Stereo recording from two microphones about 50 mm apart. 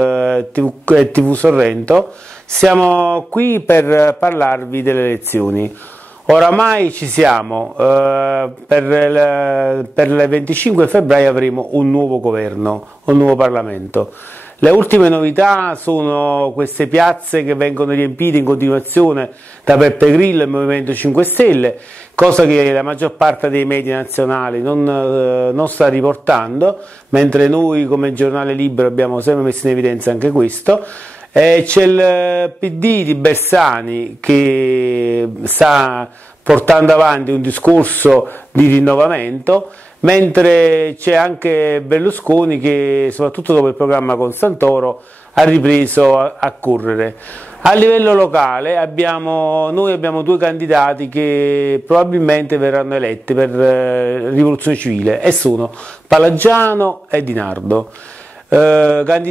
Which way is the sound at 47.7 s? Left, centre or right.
Left.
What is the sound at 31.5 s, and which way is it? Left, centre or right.
Speech, left.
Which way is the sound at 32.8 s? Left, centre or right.
Left.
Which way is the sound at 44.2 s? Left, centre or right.
Left.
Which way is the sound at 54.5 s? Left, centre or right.
Left.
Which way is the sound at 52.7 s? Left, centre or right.
Centre.